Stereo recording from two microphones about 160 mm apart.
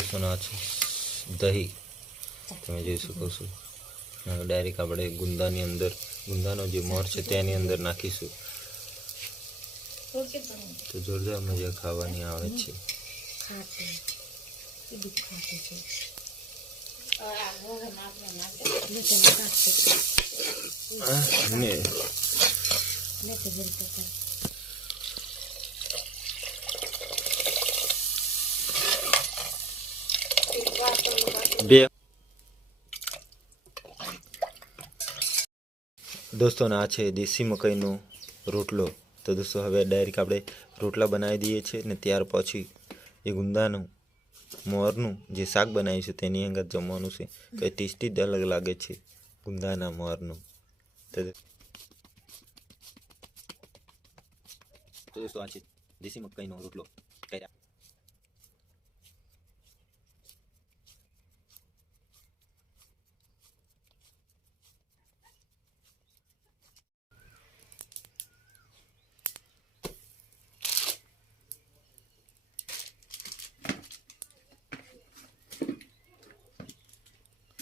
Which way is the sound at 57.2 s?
5° left (ahead or behind).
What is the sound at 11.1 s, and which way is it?
Speech, centre (ahead or behind).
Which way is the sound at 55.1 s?
5° left (ahead or behind).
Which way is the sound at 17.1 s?
5° left (ahead or behind).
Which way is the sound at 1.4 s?
5° left (ahead or behind).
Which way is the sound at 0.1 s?
Centre (ahead or behind).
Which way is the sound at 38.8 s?
10° left (ahead or behind).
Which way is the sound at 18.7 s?
20° left (ahead or behind).